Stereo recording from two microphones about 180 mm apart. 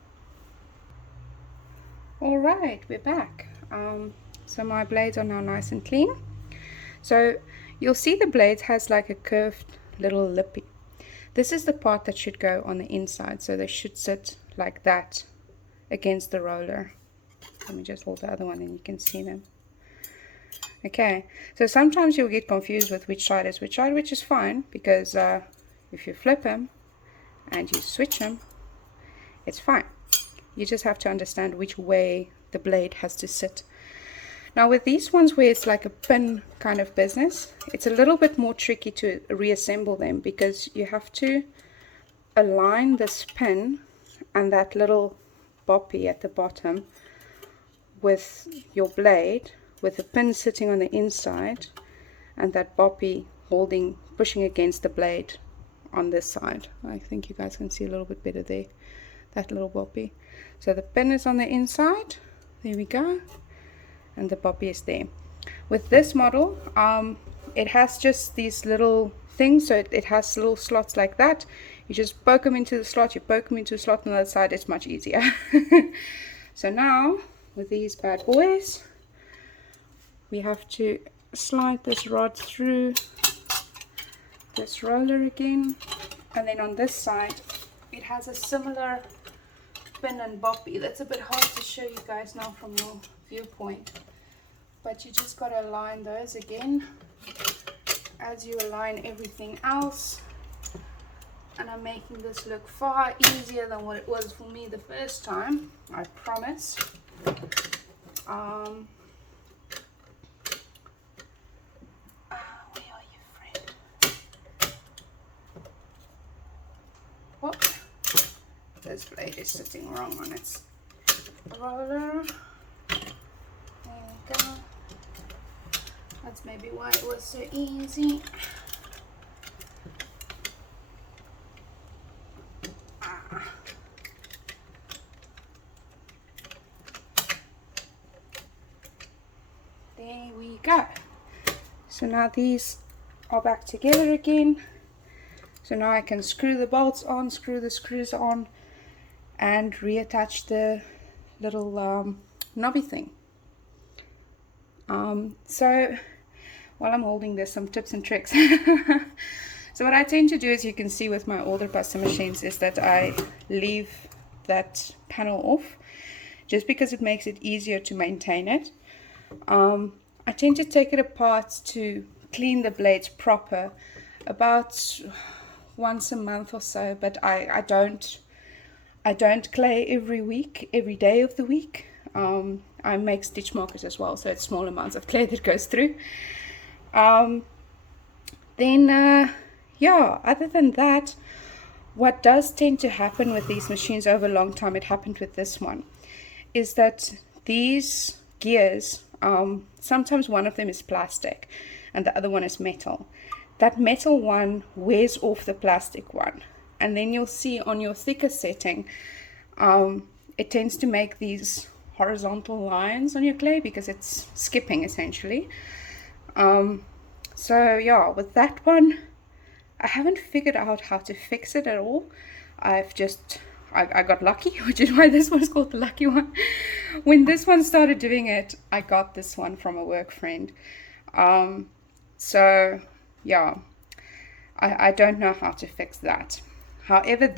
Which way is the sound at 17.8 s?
60° left (ahead or behind).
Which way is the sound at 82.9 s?
10° left (ahead or behind).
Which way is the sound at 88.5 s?
5° left (ahead or behind).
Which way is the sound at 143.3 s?
40° left (ahead or behind).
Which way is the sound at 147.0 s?
20° left (ahead or behind).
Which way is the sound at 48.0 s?
70° left (ahead or behind).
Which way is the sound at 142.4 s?
55° left (ahead or behind).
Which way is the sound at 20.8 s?
50° left (ahead or behind).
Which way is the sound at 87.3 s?
5° left (ahead or behind).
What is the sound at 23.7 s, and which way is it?
Speech, 60° left (ahead or behind).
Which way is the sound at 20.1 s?
50° left (ahead or behind).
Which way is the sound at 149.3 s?
45° left (ahead or behind).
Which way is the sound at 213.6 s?
45° left (ahead or behind).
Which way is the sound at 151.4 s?
30° left (ahead or behind).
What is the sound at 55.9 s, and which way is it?
A woman's voice, 60° left (ahead or behind).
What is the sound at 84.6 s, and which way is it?
Speech, 65° left (ahead or behind).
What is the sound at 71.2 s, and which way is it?
Speech, 55° left (ahead or behind).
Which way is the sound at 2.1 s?
55° left (ahead or behind).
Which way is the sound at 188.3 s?
45° left (ahead or behind).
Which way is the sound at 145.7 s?
60° left (ahead or behind).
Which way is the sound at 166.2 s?
50° left (ahead or behind).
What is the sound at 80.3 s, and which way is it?
Speech, 30° left (ahead or behind).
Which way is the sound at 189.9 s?
45° left (ahead or behind).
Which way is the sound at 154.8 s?
30° left (ahead or behind).